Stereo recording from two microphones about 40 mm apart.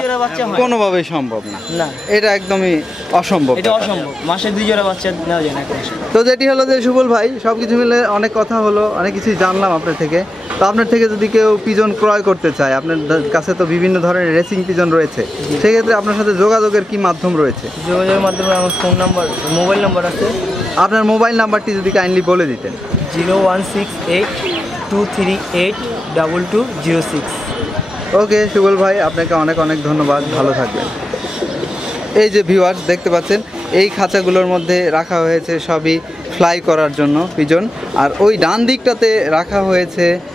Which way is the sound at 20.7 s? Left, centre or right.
Centre.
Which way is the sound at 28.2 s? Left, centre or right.
Centre.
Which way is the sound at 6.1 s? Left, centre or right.
Centre.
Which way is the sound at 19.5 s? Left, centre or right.
Centre.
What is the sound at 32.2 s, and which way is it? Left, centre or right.
Speech, centre.